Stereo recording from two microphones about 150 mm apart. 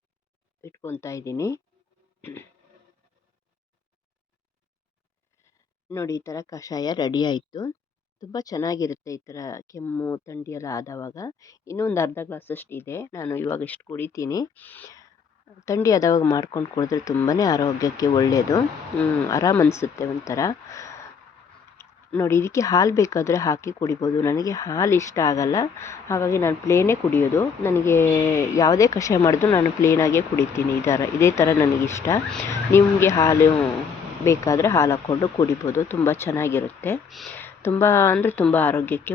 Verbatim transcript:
ಇಟ್ಕೊತಾ ಇದ್ದೀನಿ. ನೋಡಿ, ಈ ಥರ ಕಷಾಯ ರೆಡಿ ಆಯಿತು. ತುಂಬ ಚೆನ್ನಾಗಿರುತ್ತೆ ಈ ಥರ ಕೆಮ್ಮು ಥಂಡಿ ಎಲ್ಲ ಆದವಾಗ. ಇನ್ನೊಂದು ಅರ್ಧ ಗ್ಲಾಸಷ್ಟು ಇದೆ, ನಾನು ಇವಾಗ ಇಷ್ಟು ಕುಡಿತೀನಿ. ಥಂಡಿ ಆದವಾಗ ಮಾಡ್ಕೊಂಡು ಕುಡಿದ್ರೆ ತುಂಬಾ ಆರೋಗ್ಯಕ್ಕೆ ಒಳ್ಳೆಯದು, ಆರಾಮ್ ಅನಿಸುತ್ತೆ ಒಂಥರ. ನೋಡಿ, ಇದಕ್ಕೆ ಹಾಲು ಬೇಕಾದರೆ ಹಾಕಿ ಕುಡಿಬೋದು. ನನಗೆ ಹಾಲು ಇಷ್ಟ ಆಗಲ್ಲ, ಹಾಗಾಗಿ ನಾನು ಪ್ಲೇನೇ ಕುಡಿಯೋದು. ನನಗೆ ಯಾವುದೇ ಕಷಾಯ ಮಾಡಿದ್ರು ನಾನು ಪ್ಲೇನಾಗೇ ಕುಡಿತೀನಿ. ಇದರ ಇದೇ ಥರ ನನಗಿಷ್ಟ. ನಿಮಗೆ ಹಾಲು ಬೇಕಾದರೆ ಹಾಲು ಹಾಕ್ಕೊಂಡು ಕುಡಿಬೋದು, ತುಂಬ ಚೆನ್ನಾಗಿರುತ್ತೆ. ತುಂಬ ಅಂದರೆ ತುಂಬ ಆರೋಗ್ಯಕ್ಕೆ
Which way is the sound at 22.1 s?
20° left (ahead or behind).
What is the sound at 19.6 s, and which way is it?
Speech, 20° left (ahead or behind).